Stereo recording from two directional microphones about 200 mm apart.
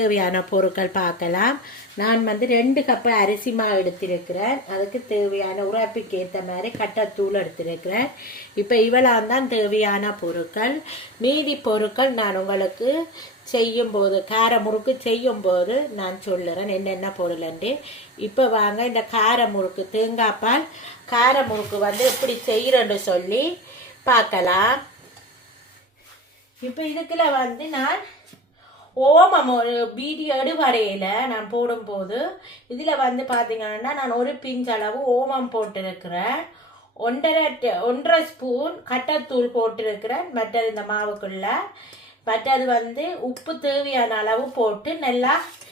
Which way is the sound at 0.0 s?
40° left (ahead or behind).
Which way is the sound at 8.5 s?
45° left (ahead or behind).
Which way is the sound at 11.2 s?
20° left (ahead or behind).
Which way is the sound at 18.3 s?
30° left (ahead or behind).